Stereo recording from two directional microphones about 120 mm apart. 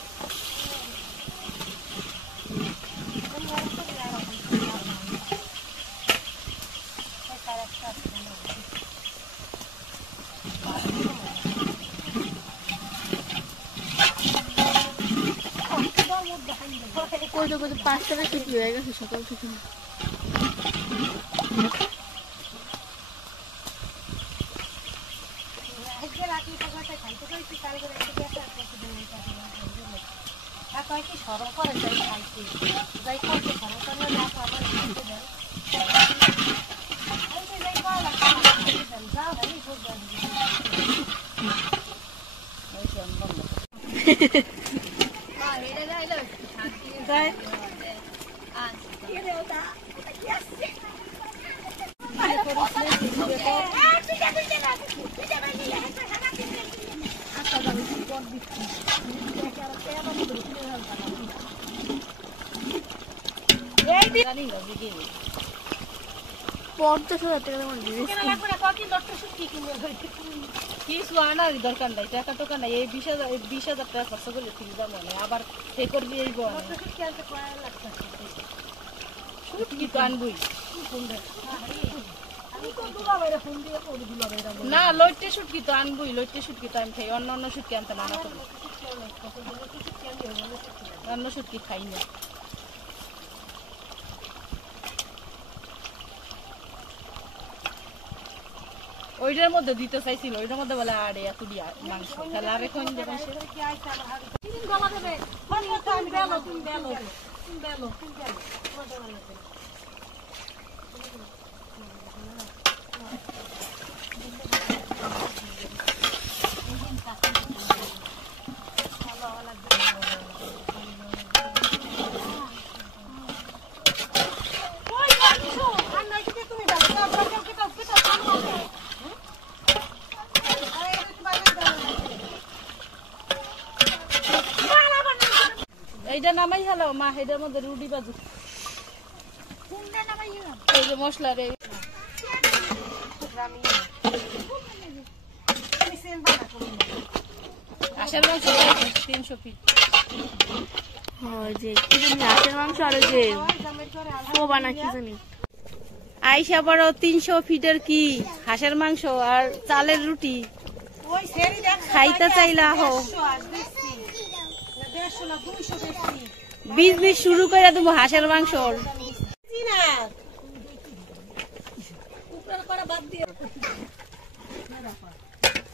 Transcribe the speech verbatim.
কত কত পাঁচ টাকা কেজি হয়ে গেছে সকাল থেকে। পঞ্চাশ হাজার কিছু আনার দরকার নাই, টাকা টোকা নাই, এই বিশ হাজার বিশ হাজার টাকা খরচ করলে ঠিক দাম নেই, আবার সে করবি এই কি তো আনবই না, লইটে শুটকি তো আনবই, লইটে শুটকি তো আমি খাই, অন্য অন্য শুটকি আনতে মানা করবো, অন্য শুটকি খাই না। ওইটার মধ্যে দিতে চাইছিল, ওইটার মধ্যে বলে আরে এত দিয়া মাংস তাহলে আর এখন যখন এইটা নামাই হলো মা, এটার মধ্যে রুটি বাজু এই যে মশলা রে আশের মাংস তিনশো পিস, আশের মাংস আর যে বানা কি জানি আইসা বড় তিনশো ফিটের কি হাঁসের মাংস আর চালের রুটি খাইতে চাইলা হো বিজনেস শুরু করে দেবো হাঁসের মাংস।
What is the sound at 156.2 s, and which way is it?
Speech, 10° right (ahead or behind).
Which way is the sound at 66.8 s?
20° left (ahead or behind).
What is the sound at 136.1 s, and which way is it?
A man's voice, 80° left.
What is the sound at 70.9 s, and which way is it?
Speech, 70° left (ahead or behind).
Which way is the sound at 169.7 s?
90° left.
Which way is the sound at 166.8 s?
10° right (ahead or behind).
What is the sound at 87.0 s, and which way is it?
Speech, 65° left (ahead or behind).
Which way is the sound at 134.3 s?
25° left (ahead or behind).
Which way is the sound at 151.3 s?
15° left (ahead or behind).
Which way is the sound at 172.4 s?
75° left (ahead or behind).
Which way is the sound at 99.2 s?
90° left.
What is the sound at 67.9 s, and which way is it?
Speech, 10° left (ahead or behind).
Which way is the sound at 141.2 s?
90° left.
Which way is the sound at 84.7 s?
90° left.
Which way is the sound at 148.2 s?
25° left (ahead or behind).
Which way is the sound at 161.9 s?
20° right (ahead or behind).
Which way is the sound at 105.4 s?
15° left (ahead or behind).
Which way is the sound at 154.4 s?
10° left (ahead or behind).